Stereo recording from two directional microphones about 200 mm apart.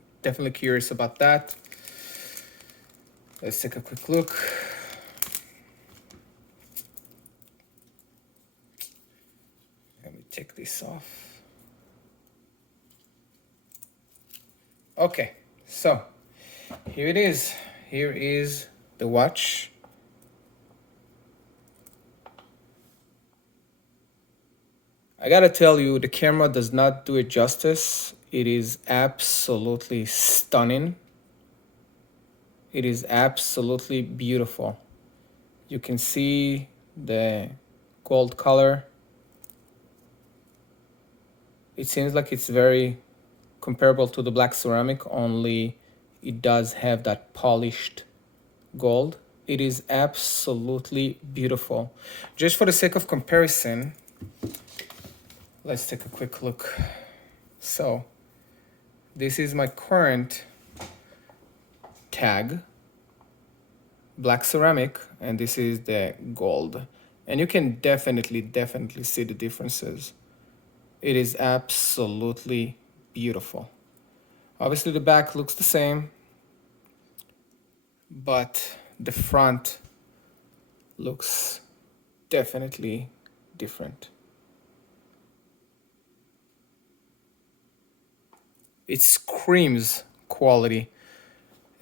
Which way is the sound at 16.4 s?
45° left (ahead or behind).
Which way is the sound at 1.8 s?
45° left (ahead or behind).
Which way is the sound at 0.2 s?
45° left (ahead or behind).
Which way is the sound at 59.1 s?
45° left (ahead or behind).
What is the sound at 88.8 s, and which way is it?
Speech, 45° left (ahead or behind).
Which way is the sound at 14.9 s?
45° left (ahead or behind).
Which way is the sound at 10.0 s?
40° left (ahead or behind).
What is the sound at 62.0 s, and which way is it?
Speech, 40° left (ahead or behind).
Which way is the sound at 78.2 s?
40° left (ahead or behind).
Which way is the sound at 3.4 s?
45° left (ahead or behind).